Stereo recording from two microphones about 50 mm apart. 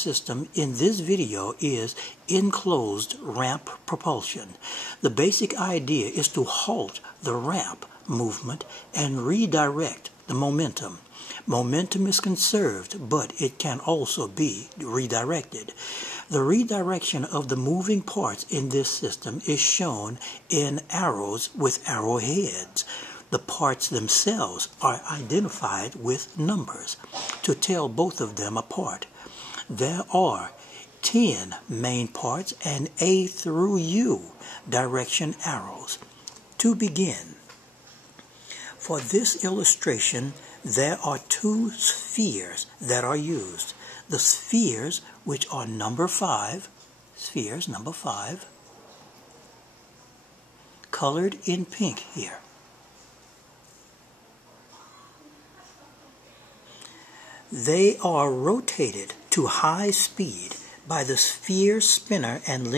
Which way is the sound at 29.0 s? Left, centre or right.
Left.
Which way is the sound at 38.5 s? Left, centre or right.
Left.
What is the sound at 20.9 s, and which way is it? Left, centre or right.
Speech, left.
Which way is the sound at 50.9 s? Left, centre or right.
Left.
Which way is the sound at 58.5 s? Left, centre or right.
Left.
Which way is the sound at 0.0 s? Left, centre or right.
Left.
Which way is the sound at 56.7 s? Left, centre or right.
Left.